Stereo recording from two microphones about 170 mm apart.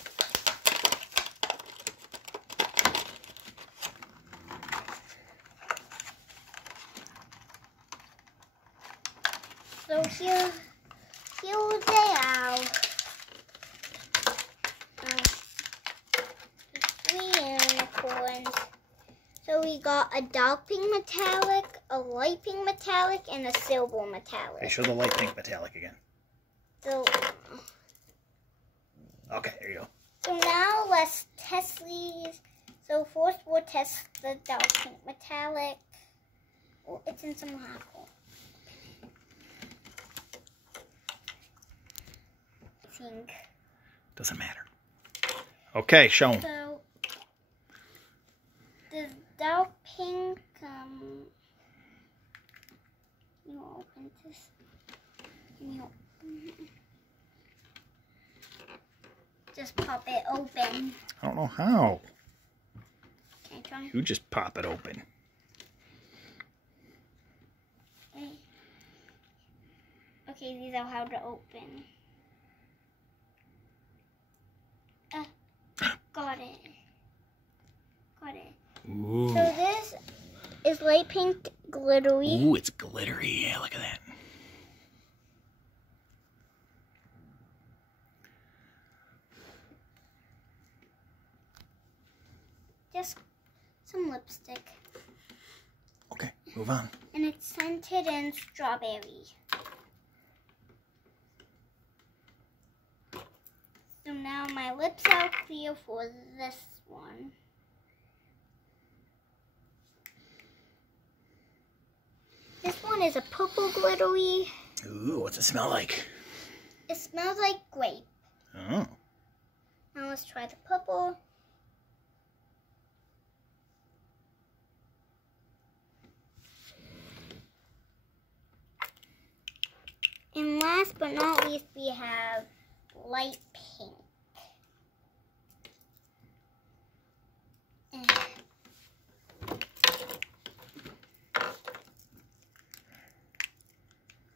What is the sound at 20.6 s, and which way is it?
A child's voice, 5° left (ahead or behind).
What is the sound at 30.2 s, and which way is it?
A child's voice, 5° left (ahead or behind).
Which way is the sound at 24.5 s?
15° right (ahead or behind).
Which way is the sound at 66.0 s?
5° right (ahead or behind).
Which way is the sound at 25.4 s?
20° right (ahead or behind).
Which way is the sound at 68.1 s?
5° right (ahead or behind).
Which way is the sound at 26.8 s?
Centre (ahead or behind).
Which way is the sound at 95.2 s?
Centre (ahead or behind).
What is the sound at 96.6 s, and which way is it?
Speech, 25° right (ahead or behind).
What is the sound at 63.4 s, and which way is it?
Speech, 5° right (ahead or behind).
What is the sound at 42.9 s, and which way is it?
Speech, 5° right (ahead or behind).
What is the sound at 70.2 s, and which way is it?
A woman's voice, centre (ahead or behind).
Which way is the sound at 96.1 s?
25° right (ahead or behind).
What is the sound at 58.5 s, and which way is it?
Mechanisms, 5° right (ahead or behind).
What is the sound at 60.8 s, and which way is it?
Speech, 25° right (ahead or behind).